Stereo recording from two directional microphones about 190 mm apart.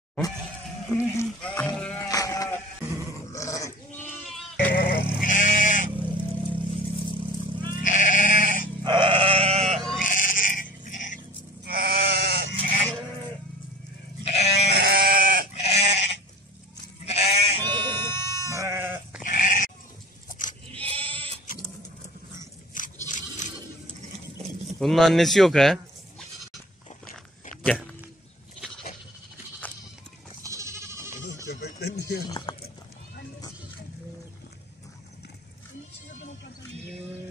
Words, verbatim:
Bunun annesi yok ha. Gel.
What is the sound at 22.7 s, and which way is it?
Biting, 45° left (ahead or behind).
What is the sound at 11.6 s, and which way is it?
Sheep, 50° right (ahead or behind).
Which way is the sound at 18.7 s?
10° right (ahead or behind).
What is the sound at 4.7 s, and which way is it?
Goat, 50° left (ahead or behind).